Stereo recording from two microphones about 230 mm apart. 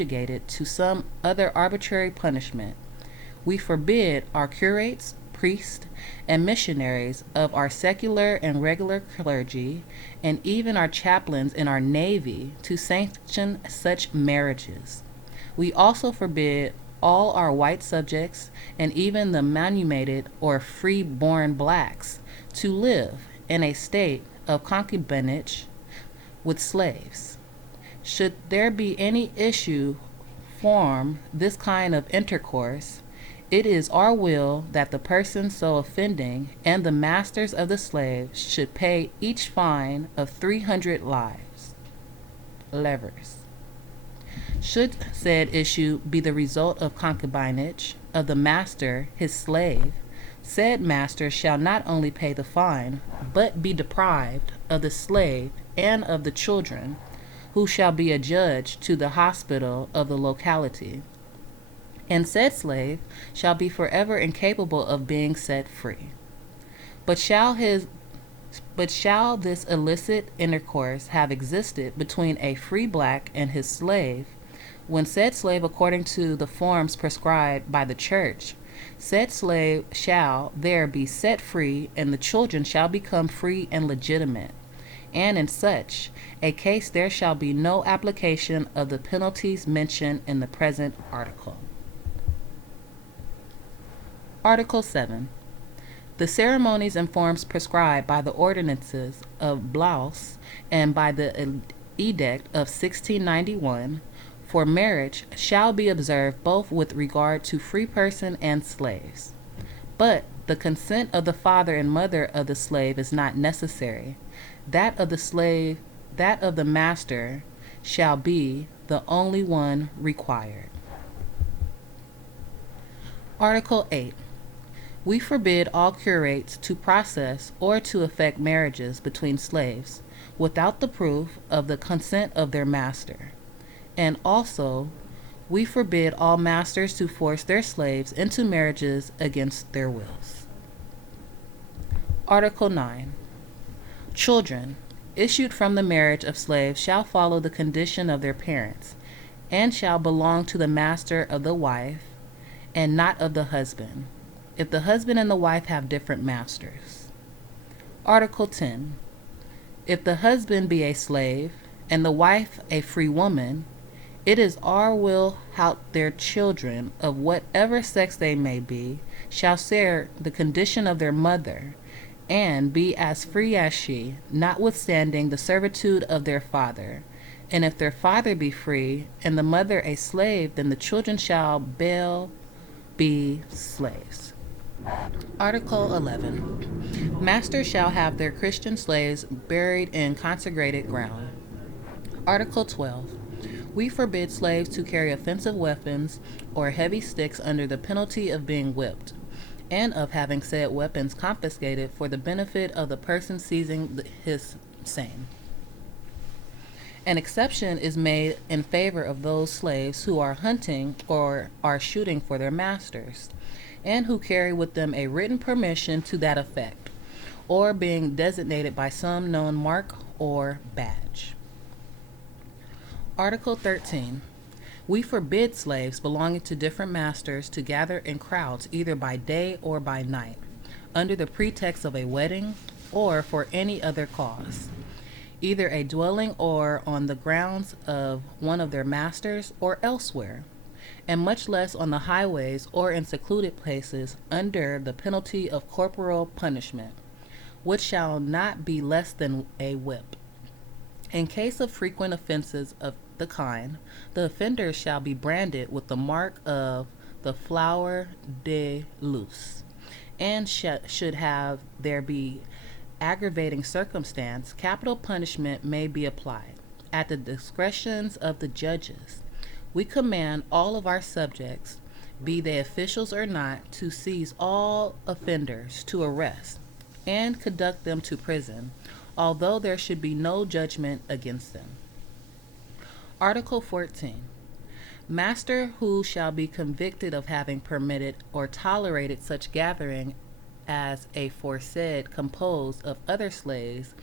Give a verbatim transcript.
subjugated to some other arbitrary punishment. We forbid our curates, priests, and missionaries of our secular and regular clergy, and even our chaplains in our navy, to sanction such marriages. We also forbid all our white subjects, and even the manumitted or free-born blacks, to live in a state of concubinage with slaves. Should there be any issue form this kind of intercourse, it is our will that the person so offending and the masters of the slaves should pay each fine of three hundred lives. Levers. Should said issue be the result of concubinage of the master his slave, said master shall not only pay the fine, but be deprived of the slave and of the children, who shall be adjudged to the hospital of the locality. And said slave shall be forever incapable of being set free. But shall his but shall this illicit intercourse have existed between a free black and his slave, when said slave, according to the forms prescribed by the church, said slave shall there be set free, and the children shall become free and legitimate. And in such a case there shall be no application of the penalties mentioned in the present article. Article seven. The ceremonies and forms prescribed by the ordinances of Blouse and by the edict of sixteen ninety-one for marriage shall be observed both with regard to free person and slaves. But the consent of the father and mother of the slave is not necessary. That of the slave, that of the master shall be the only one required. Article eight. We forbid all curates to process or to effect marriages between slaves without the proof of the consent of their master. And also, we forbid all masters to force their slaves into marriages against their wills. Article nine. Children issued from the marriage of slaves shall follow the condition of their parents, and shall belong to the master of the wife, and not of the husband, if the husband and the wife have different masters. Article ten. If the husband be a slave, and the wife a free woman, it is our will how their children, of whatever sex they may be, shall share the condition of their mother, and be as free as she, notwithstanding the servitude of their father. And if their father be free, and the mother a slave, then the children shall bail be slaves. Article eleven. Masters shall have their Christian slaves buried in consecrated ground. Article twelve. We forbid slaves to carry offensive weapons or heavy sticks under the penalty of being whipped, and of having said weapons confiscated for the benefit of the person seizing the, his same. An exception is made in favor of those slaves who are hunting or are shooting for their masters, and who carry with them a written permission to that effect, or being designated by some known mark or badge. Article thirteen. We forbid slaves belonging to different masters to gather in crowds either by day or by night, under the pretext of a wedding or for any other cause, either a dwelling or on the grounds of one of their masters or elsewhere, and much less on the highways or in secluded places under the penalty of corporal punishment, which shall not be less than a whip. In case of frequent offenses of the kind, the offenders shall be branded with the mark of the flower de luce, and sh- should have there be aggravating circumstance, capital punishment may be applied at the discretions of the judges. We command all of our subjects, be they officials or not, to seize all offenders, to arrest, and conduct them to prison, although there should be no judgment against them. Article fourteen. Master who shall be convicted of having permitted or tolerated such gathering as aforesaid composed of other slaves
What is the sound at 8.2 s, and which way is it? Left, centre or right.
A woman's voice, right.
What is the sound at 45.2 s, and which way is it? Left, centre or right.
Speech, centre.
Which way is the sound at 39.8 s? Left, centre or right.
Right.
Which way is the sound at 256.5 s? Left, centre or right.
Centre.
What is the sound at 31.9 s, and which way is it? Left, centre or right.
Speech, right.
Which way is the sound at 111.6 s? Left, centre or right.
Right.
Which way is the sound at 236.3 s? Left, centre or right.
Right.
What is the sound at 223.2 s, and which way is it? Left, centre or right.
Speech, right.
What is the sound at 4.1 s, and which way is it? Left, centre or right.
A woman's voice, right.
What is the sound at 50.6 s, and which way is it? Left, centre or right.
Speech, right.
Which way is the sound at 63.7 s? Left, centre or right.
Right.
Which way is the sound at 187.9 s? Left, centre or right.
Right.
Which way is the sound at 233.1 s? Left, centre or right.
Right.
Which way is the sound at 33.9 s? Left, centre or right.
Right.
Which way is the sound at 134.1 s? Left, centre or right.
Right.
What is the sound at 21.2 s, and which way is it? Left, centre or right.
A woman's voice, right.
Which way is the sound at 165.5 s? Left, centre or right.
Centre.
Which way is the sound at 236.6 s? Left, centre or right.
Right.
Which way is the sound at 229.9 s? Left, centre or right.
Centre.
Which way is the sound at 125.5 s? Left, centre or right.
Centre.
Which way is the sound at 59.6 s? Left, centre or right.
Right.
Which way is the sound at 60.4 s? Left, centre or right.
Right.